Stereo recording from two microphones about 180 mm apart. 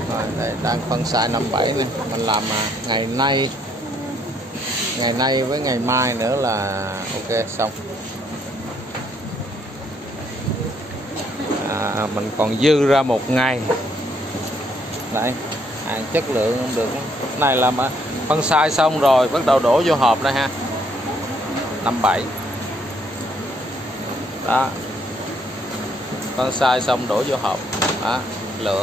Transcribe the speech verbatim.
Rồi, đây đang phân xài năm bảy này, mình làm ngày nay ngày nay với ngày mai nữa là ok xong. À, mình còn dư ra một ngày. Đấy, hàng chất lượng không được. Này là mà phân xài xong rồi bắt đầu đổ vô hộp đây ha. năm bảy. Đó. Phân xài xong đổ vô hộp. Đó, lựa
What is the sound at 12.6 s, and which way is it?
Speech, centre (ahead or behind).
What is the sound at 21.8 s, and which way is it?
Speech, 5° right (ahead or behind).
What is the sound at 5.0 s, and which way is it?
Speech, 25° right (ahead or behind).